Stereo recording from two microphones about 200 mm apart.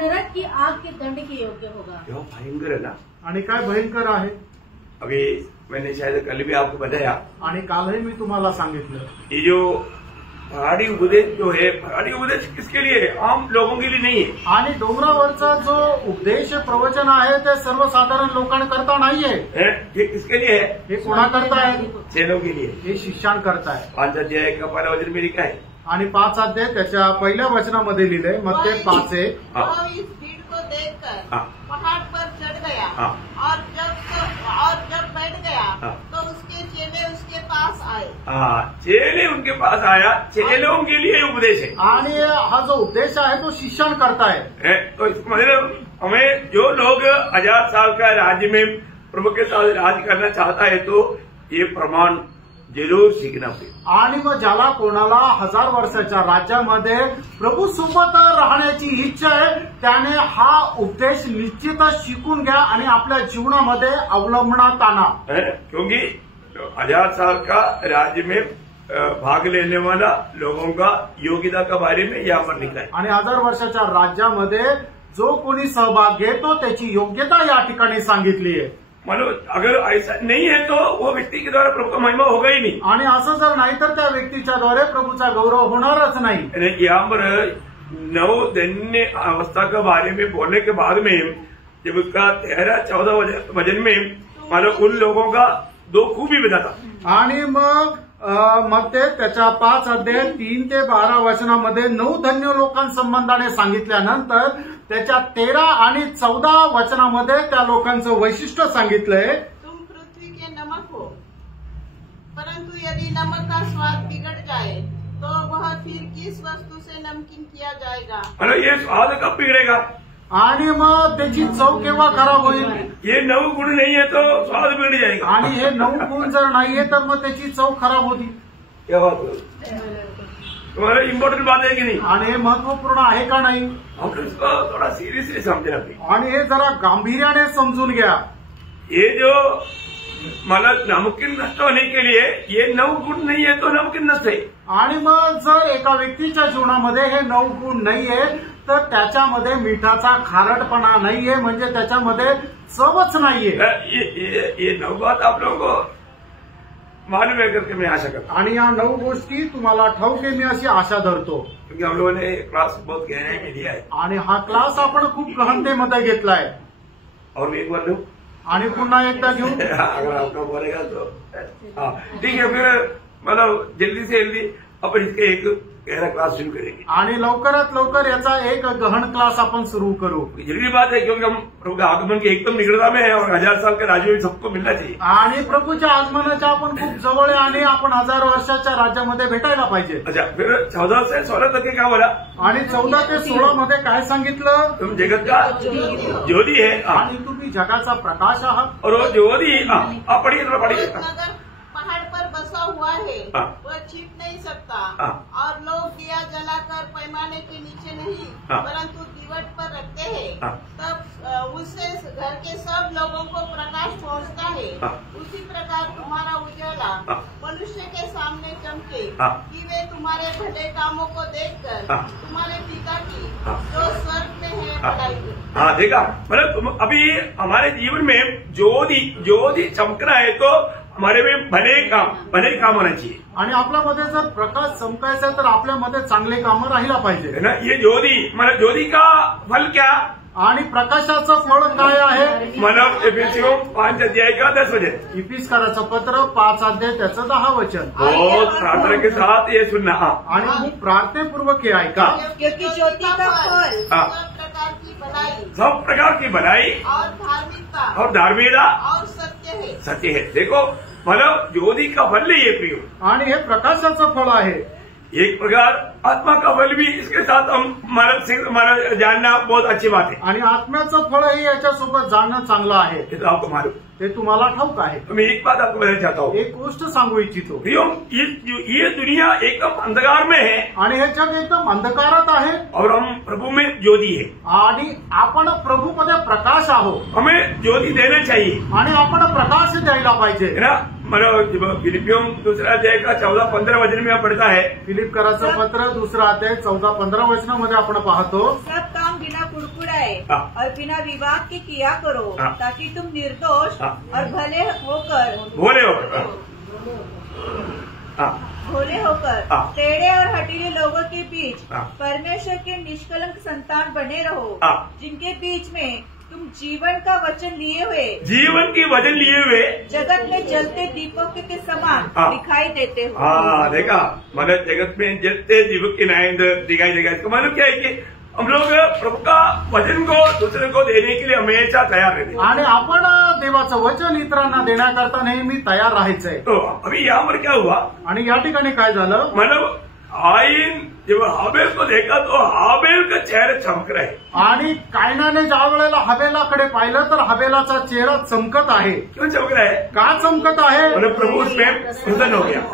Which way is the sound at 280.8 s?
10° right (ahead or behind).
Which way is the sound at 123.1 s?
10° left (ahead or behind).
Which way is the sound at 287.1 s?
15° left (ahead or behind).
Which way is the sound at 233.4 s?
10° right (ahead or behind).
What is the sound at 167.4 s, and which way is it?
A man's voice, 15° left (ahead or behind).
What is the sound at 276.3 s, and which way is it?
A man's voice, 10° right (ahead or behind).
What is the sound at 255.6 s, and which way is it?
A man's voice, 15° left (ahead or behind).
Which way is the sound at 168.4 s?
15° right (ahead or behind).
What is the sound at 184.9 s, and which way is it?
A man's voice, 10° right (ahead or behind).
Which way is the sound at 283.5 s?
10° left (ahead or behind).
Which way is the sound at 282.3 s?
15° right (ahead or behind).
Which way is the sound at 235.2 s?
10° right (ahead or behind).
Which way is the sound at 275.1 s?
10° left (ahead or behind).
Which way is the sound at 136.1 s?
10° right (ahead or behind).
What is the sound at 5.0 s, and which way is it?
A man's voice, 10° left (ahead or behind).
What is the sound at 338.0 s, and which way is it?
A man's voice, 10° right (ahead or behind).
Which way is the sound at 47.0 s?
15° left (ahead or behind).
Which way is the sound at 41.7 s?
10° right (ahead or behind).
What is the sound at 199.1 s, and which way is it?
A man's voice, 10° left (ahead or behind).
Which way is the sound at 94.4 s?
15° left (ahead or behind).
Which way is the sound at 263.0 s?
10° right (ahead or behind).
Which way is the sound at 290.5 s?
10° left (ahead or behind).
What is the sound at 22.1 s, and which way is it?
A man's voice, 15° left (ahead or behind).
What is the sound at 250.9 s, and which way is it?
A man's voice, 10° right (ahead or behind).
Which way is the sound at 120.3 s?
10° right (ahead or behind).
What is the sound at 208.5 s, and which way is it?
A man's voice, 15° left (ahead or behind).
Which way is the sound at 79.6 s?
10° left (ahead or behind).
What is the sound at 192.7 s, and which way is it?
A man's voice, 10° right (ahead or behind).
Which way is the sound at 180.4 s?
10° left (ahead or behind).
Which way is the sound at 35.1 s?
20° left (ahead or behind).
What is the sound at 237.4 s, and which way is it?
A man's voice, 10° left (ahead or behind).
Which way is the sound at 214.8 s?
10° left (ahead or behind).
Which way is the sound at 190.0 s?
10° left (ahead or behind).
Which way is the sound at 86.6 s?
10° left (ahead or behind).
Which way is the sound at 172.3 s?
10° left (ahead or behind).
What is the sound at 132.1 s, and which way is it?
A man's voice, 10° right (ahead or behind).